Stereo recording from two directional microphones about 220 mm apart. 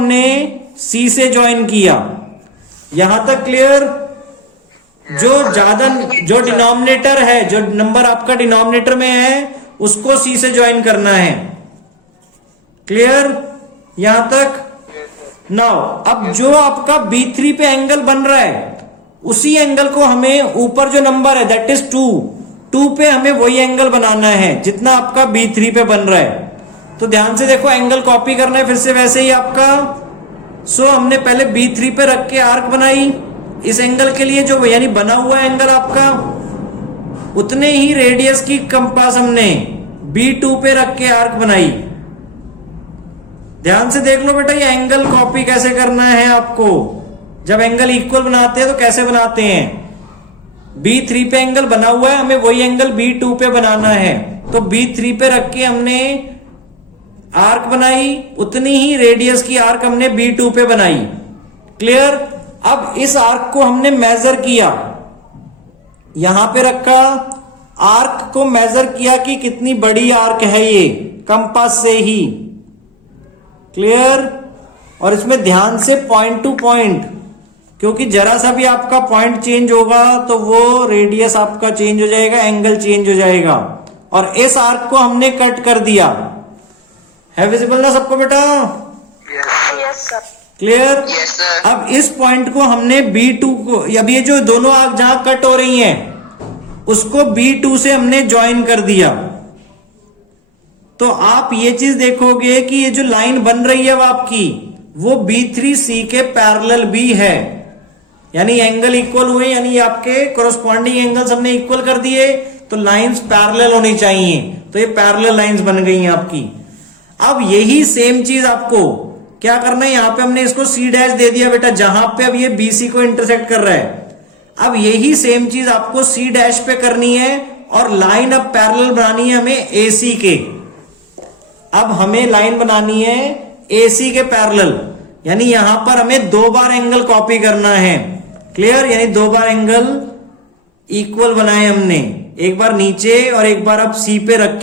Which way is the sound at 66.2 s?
25° right (ahead or behind).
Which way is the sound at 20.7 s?
30° right (ahead or behind).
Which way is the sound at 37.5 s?
40° right (ahead or behind).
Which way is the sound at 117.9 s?
40° right (ahead or behind).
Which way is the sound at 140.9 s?
40° right (ahead or behind).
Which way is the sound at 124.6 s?
40° right (ahead or behind).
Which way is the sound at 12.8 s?
40° right (ahead or behind).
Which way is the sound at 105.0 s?
35° right (ahead or behind).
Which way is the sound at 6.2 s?
35° right (ahead or behind).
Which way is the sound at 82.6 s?
25° right (ahead or behind).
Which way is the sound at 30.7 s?
40° right (ahead or behind).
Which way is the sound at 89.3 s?
20° left (ahead or behind).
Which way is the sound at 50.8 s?
35° right (ahead or behind).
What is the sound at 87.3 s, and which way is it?
A man's voice, 30° right (ahead or behind).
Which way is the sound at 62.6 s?
30° right (ahead or behind).